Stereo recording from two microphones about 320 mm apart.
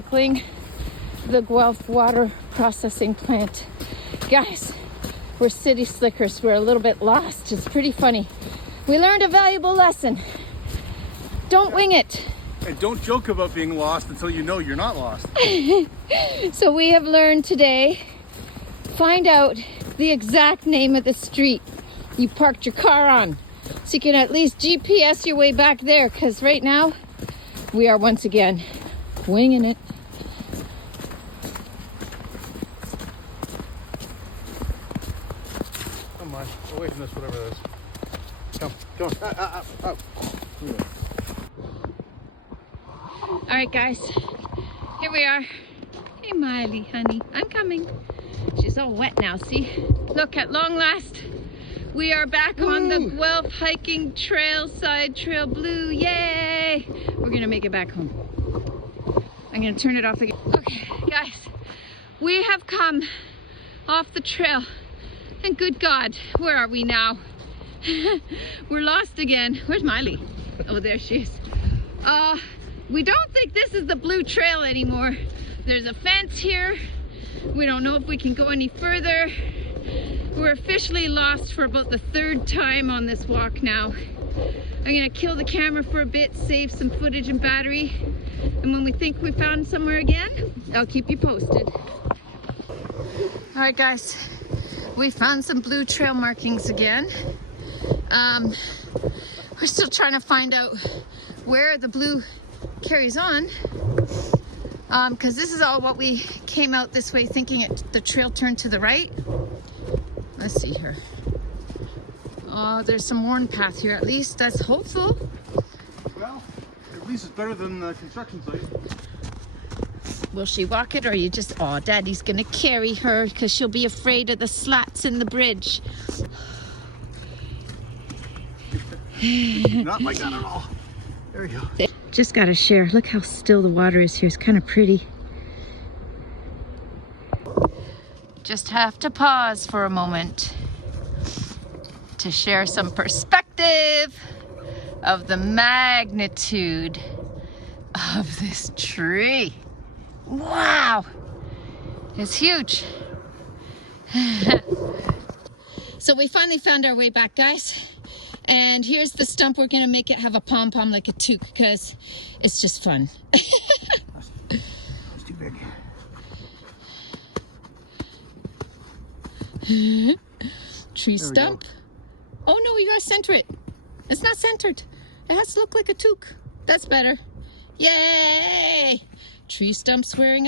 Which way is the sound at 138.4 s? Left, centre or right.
Centre.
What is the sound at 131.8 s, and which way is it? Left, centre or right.
Speech, centre.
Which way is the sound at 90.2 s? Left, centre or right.
Right.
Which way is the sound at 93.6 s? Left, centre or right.
Centre.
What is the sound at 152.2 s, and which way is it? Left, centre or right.
A woman's voice, centre.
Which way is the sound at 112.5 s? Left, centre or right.
Centre.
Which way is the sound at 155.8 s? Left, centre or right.
Centre.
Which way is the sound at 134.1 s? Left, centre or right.
Right.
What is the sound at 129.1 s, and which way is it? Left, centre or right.
Speech, centre.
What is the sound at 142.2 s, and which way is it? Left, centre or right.
A woman's voice, centre.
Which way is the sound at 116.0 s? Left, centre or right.
Right.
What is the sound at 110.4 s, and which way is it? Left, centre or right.
A woman's voice, centre.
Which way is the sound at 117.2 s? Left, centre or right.
Centre.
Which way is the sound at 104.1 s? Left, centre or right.
Centre.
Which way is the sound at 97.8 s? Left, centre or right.
Centre.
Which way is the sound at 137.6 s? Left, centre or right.
Right.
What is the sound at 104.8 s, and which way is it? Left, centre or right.
A woman's voice, centre.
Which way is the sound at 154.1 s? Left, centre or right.
Centre.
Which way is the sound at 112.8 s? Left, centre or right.
Centre.